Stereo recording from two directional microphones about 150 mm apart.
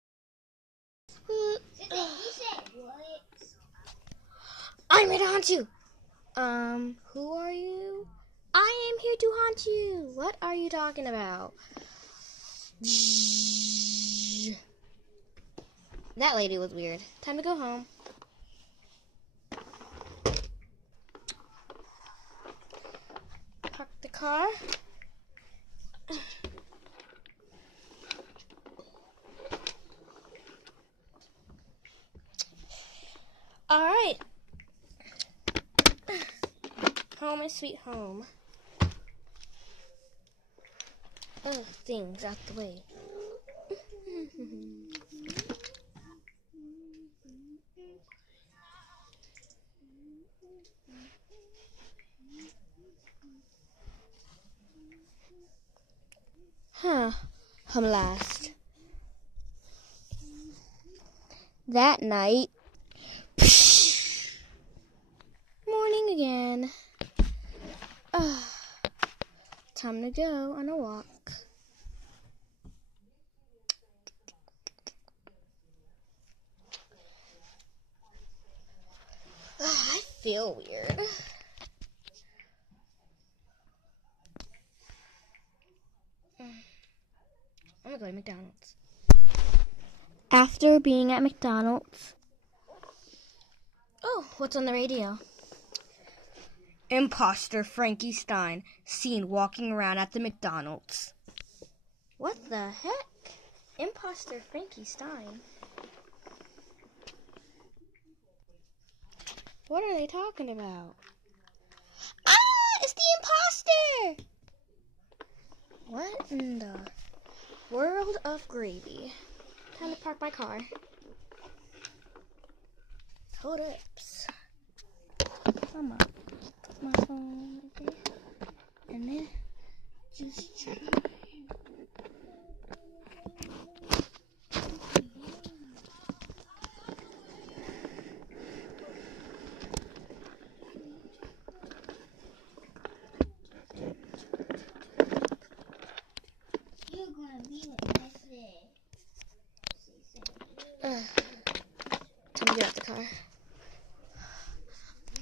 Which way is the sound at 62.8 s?
35° right (ahead or behind).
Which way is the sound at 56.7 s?
40° right (ahead or behind).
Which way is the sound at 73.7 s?
30° right (ahead or behind).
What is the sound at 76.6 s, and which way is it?
Vehicle, 35° right (ahead or behind).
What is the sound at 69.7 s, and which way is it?
Speech, 30° right (ahead or behind).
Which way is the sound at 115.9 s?
20° right (ahead or behind).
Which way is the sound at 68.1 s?
30° right (ahead or behind).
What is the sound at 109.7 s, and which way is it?
Speech, 60° right (ahead or behind).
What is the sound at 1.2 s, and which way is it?
Wail, 25° right (ahead or behind).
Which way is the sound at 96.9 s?
10° right (ahead or behind).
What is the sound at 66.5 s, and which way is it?
Speech, 30° right (ahead or behind).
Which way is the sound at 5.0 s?
25° right (ahead or behind).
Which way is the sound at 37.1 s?
25° right (ahead or behind).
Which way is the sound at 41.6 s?
40° right (ahead or behind).